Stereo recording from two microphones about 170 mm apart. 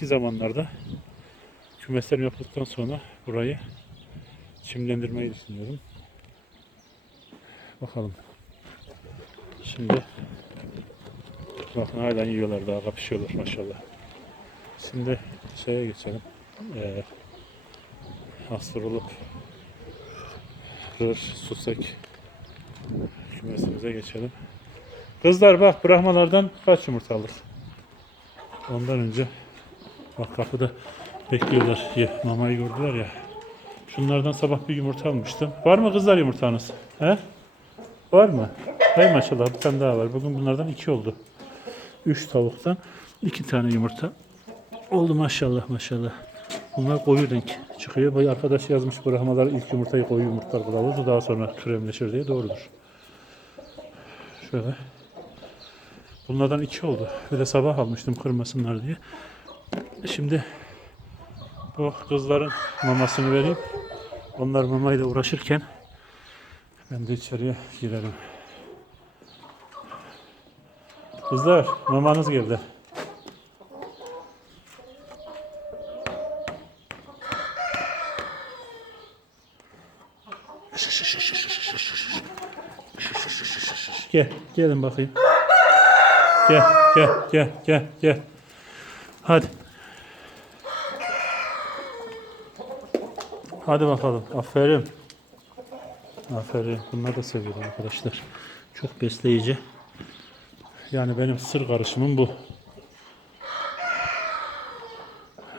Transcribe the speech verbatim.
Bir zamanlarda kümeslerim yapıldıktan sonra burayı çimlendirmeyi düşünüyorum. Bakalım. Şimdi bakın hala yiyorlar, daha kapışıyorlar maşallah. Şimdi şeye geçelim. Ee, Astrolog Hır, Susek kümesimize geçelim. Kızlar bak, Brahmalardan kaç yumurta alır? Ondan önce bak kapıda bekliyorlar. Ye, mamayı gördüler ya. Şunlardan sabah bir yumurta almıştım. Var mı kızlar yumurtanız? He? Var mı? Hay maşallah, bir tane daha var. Bugün bunlardan iki oldu. Üç tavuktan iki tane yumurta oldu maşallah maşallah. Bunlar koyu renk çıkıyor. Bu arkadaş yazmış, Brahmalar ilk yumurtayı koyu yumurtlar kılavuzu, daha sonra türemleşir diye. Doğrudur. Şöyle. Bunlardan iki oldu. Bir de sabah almıştım kırmasınlar diye. Şimdi bu kızların mamasını vereyim. Onlar mamayla uğraşırken ben de içeriye girerim. Kızlar, mamanız geldi. Gel, gelin bakayım. Gel, gel, gel, gel, gel. Hadi. Hadi bakalım. Aferin. Aferin. Bunları da seviyorum arkadaşlar. Çok besleyici. Yani benim sır karışımım bu.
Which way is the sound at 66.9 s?
20° right (ahead or behind).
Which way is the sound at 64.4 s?
20° right (ahead or behind).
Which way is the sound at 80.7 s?
20° right (ahead or behind).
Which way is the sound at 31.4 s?
40° left (ahead or behind).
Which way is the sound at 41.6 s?
10° right (ahead or behind).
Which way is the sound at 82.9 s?
10° right (ahead or behind).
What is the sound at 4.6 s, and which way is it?
Speech, 10° left (ahead or behind).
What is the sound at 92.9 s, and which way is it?
Speech, 5° right (ahead or behind).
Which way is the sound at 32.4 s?
15° left (ahead or behind).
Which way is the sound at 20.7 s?
25° left (ahead or behind).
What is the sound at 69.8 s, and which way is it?
Bird, 10° left (ahead or behind).